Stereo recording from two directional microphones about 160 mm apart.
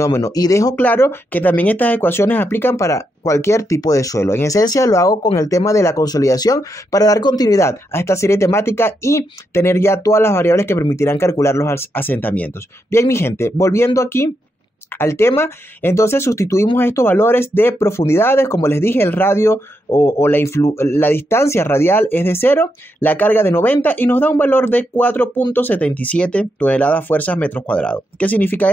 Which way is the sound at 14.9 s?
15° left (ahead or behind).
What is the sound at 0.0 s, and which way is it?
Speech, 15° left (ahead or behind).